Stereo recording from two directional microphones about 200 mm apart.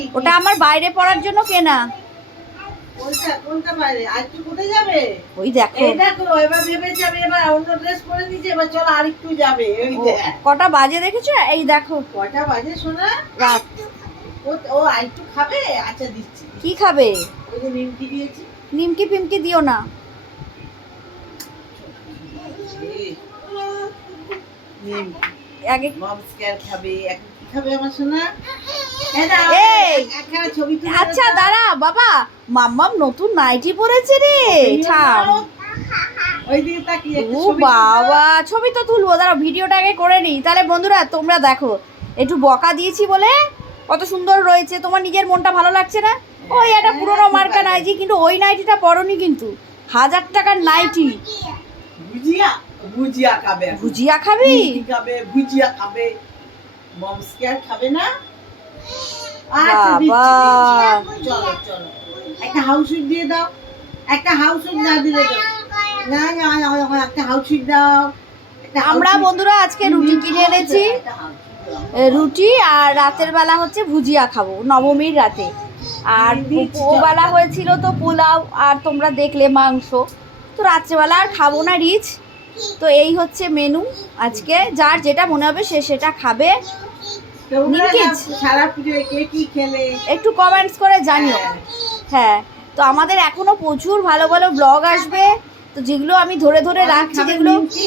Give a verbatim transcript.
ওটা আমার বাইরে পড়ার জন্য কেনা। কোনটা কোনটা বাইরে? আজ তুই কোথায় যাবে? ওই দেখো এই দেখো এবার ভেবে যাবে, এবার অন্য ড্রেস পরে নিচে, এবার চল আর একটু যাবে। ওই দেখ কটা বাজে দেখেছো? এই দেখো কটা বাজে সোনা, রাত। ও ও আর একটু খাবে? আচ্ছা দিচ্ছি। কি খাবে? ওই যে নিমকি দিয়েছি। নিমকি পিমকি দিও না। নিম আগে মমস কেয়ার খাবে। এখন কি খাবে আমার সোনা? আচ্ছা দাঁড়া বাবা, মাম্মাম নতুন নাইটি পরেছে রে। ও বাবা ছবি তো তুলবো, দাঁড়া ভিডিওটা আগে করে নিই। তাহলে বন্ধুরা তোমরা দেখো, একটু বকা দিয়েছি বলে কত সুন্দর রয়েছে। তোমার নিজের মনটা ভালো লাগছে না? ওই একটা পুরোনো মার্কা নাইটি, কিন্তু ওই নাইটিটা পরনি, কিন্তু হাজার টাকার নাইটি। ভুজিয়া ভুজিয়া খাবে? ভুজিয়া খাবি? খাবে ভুজিয়া খাবে। মমস কেয়ার খাবে না? বাবা চলো চলো একটা হাউস সুইট দিয়ে দাও। একটা হাউস সুইট না দিলে না না না একটা হাউস সুইট দাও। আমরা বন্ধুরা আজকে রুটি কিনে এনেছি, রুটি আর রাতের বেলা হচ্ছে ভুজিয়া খাবো নবমীর রাতে। আর ওবেলা হয়েছিল তো পোলাও, আর তোমরা দেখলে মাংস। তো রাত্রেবেলা আর খাবো না রিচ। তো এই হচ্ছে মেনু আজকে, যার যেটা মনে হবে সে সেটা খাবে। একটু কমেন্টস করে জানিও। হ্যাঁ তো আমাদের এখনো প্রচুর ভালো ভালো ব্লগ আসবে, তো যেগুলো আমি ধরে ধরে রাখছি, যেগুলো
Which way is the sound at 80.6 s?
15° right (ahead or behind).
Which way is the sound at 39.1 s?
15° right (ahead or behind).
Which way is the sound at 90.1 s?
15° right (ahead or behind).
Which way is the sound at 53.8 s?
15° right (ahead or behind).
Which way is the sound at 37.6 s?
10° right (ahead or behind).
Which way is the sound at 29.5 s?
10° right (ahead or behind).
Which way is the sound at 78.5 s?
20° right (ahead or behind).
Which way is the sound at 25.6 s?
15° right (ahead or behind).